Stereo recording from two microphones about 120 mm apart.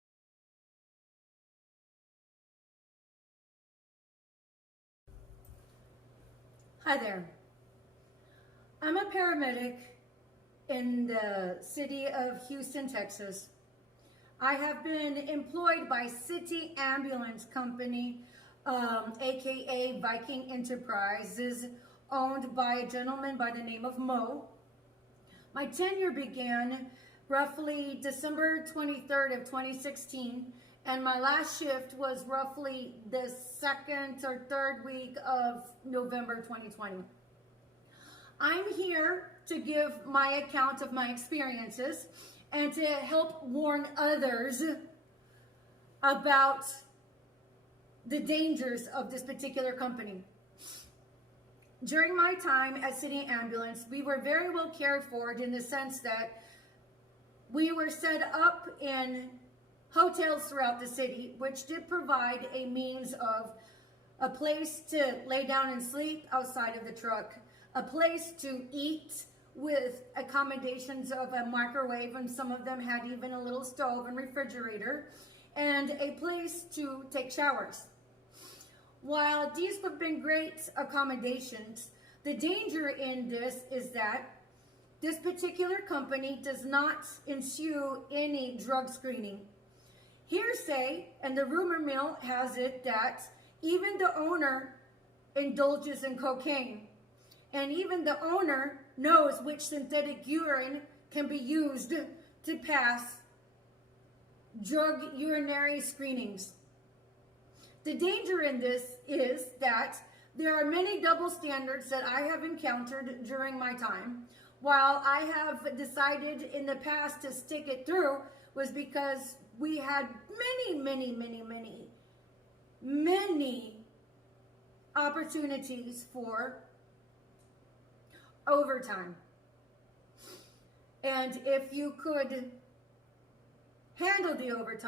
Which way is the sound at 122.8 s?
35° right (ahead or behind).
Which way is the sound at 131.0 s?
35° right (ahead or behind).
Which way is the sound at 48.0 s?
35° right (ahead or behind).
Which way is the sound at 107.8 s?
35° right (ahead or behind).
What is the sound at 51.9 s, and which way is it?
A woman's voice, 35° right (ahead or behind).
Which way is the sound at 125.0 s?
35° right (ahead or behind).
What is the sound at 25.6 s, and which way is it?
A woman's voice, 35° right (ahead or behind).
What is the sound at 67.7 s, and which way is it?
A woman's voice, 35° right (ahead or behind).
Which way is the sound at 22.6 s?
35° right (ahead or behind).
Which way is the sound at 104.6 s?
35° right (ahead or behind).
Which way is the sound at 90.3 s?
35° right (ahead or behind).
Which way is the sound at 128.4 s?
35° right (ahead or behind).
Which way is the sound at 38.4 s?
35° right (ahead or behind).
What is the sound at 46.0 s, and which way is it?
A woman's voice, 35° right (ahead or behind).